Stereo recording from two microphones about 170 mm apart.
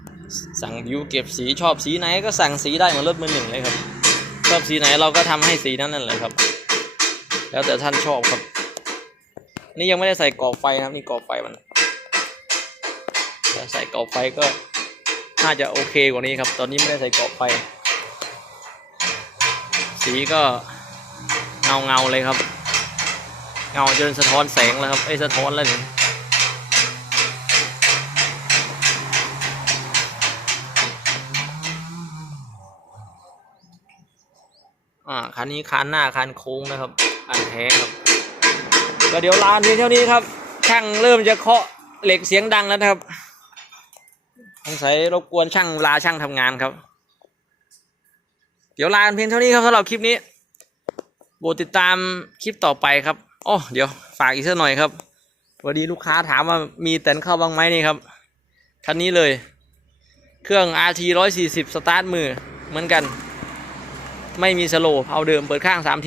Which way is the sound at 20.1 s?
5° left (ahead or behind).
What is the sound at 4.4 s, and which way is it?
Speech, 5° left (ahead or behind).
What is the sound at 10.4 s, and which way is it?
Speech, 25° left (ahead or behind).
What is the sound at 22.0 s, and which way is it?
Speech, 5° left (ahead or behind).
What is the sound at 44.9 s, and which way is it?
Speech, 35° left (ahead or behind).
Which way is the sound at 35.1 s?
5° left (ahead or behind).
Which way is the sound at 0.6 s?
Centre (ahead or behind).